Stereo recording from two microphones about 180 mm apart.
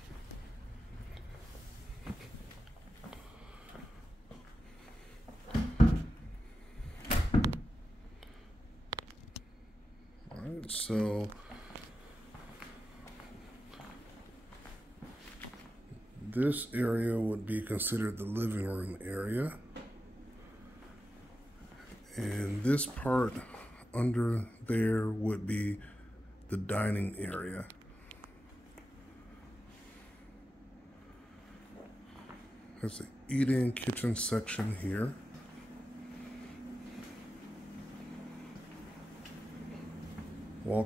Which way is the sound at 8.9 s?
25° right (ahead or behind).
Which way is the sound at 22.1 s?
Centre (ahead or behind).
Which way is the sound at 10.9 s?
5° left (ahead or behind).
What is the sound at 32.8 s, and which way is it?
Speech, 5° left (ahead or behind).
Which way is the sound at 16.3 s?
10° right (ahead or behind).